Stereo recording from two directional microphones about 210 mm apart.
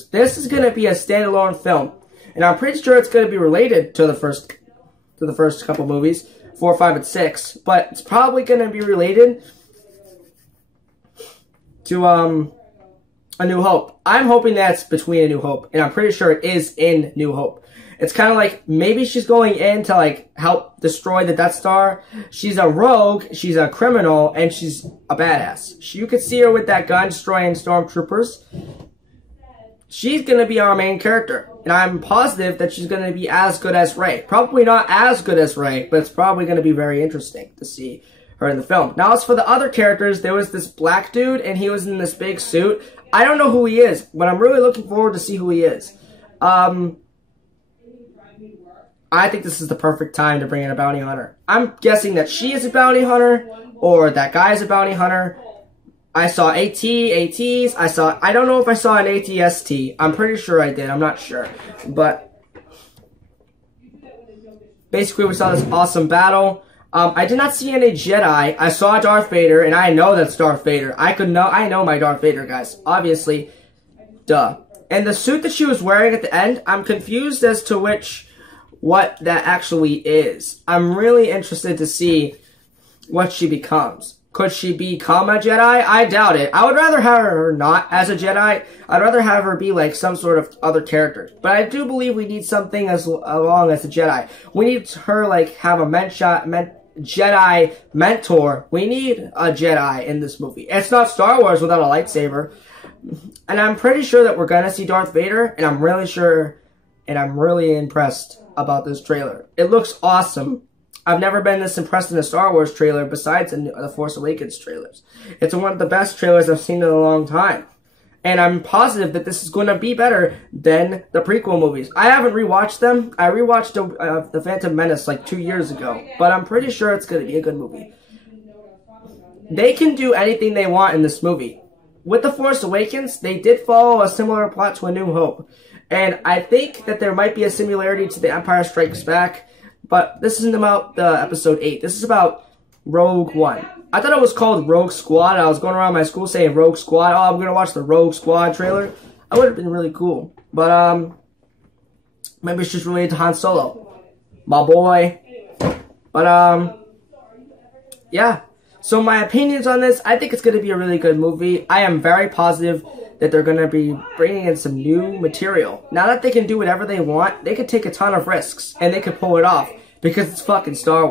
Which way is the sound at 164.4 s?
15° right (ahead or behind).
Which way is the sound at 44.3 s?
15° right (ahead or behind).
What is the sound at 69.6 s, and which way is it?
Speech, 15° right (ahead or behind).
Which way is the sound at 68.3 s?
Centre (ahead or behind).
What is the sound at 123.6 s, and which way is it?
Speech, 15° right (ahead or behind).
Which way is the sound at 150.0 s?
15° right (ahead or behind).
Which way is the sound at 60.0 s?
Centre (ahead or behind).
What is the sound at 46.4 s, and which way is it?
Speech, 5° left (ahead or behind).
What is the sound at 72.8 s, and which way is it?
Speech, 15° right (ahead or behind).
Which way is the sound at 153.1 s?
15° right (ahead or behind).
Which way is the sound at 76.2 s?
Centre (ahead or behind).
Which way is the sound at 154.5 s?
20° right (ahead or behind).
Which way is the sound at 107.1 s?
15° right (ahead or behind).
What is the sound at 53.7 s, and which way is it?
Speech, 15° right (ahead or behind).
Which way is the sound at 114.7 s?
5° right (ahead or behind).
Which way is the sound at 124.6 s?
Centre (ahead or behind).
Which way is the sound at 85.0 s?
15° right (ahead or behind).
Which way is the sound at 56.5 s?
5° left (ahead or behind).